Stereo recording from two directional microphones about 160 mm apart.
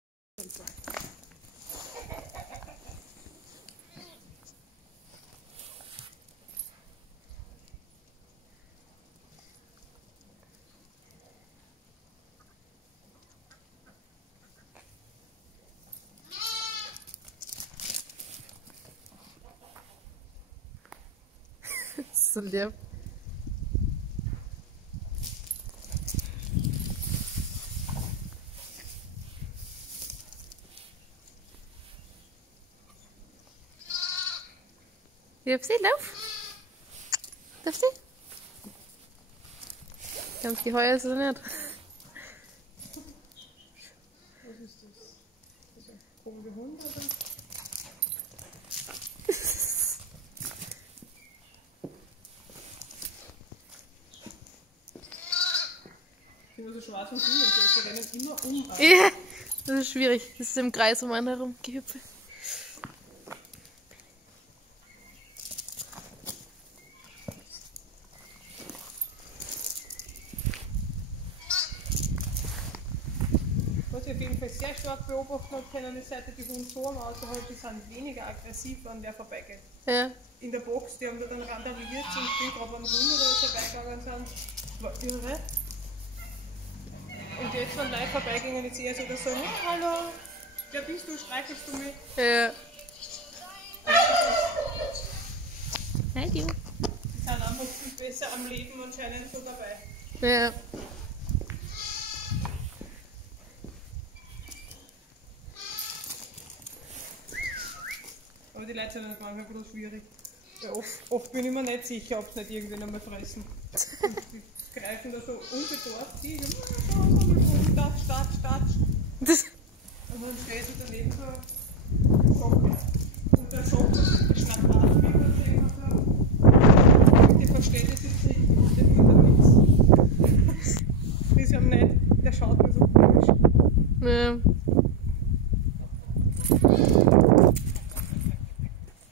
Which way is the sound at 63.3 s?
15° right (ahead or behind).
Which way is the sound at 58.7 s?
5° right (ahead or behind).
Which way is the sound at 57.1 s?
10° left (ahead or behind).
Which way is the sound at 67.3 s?
10° right (ahead or behind).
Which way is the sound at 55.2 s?
5° left (ahead or behind).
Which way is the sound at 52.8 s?
45° right (ahead or behind).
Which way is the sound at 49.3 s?
15° right (ahead or behind).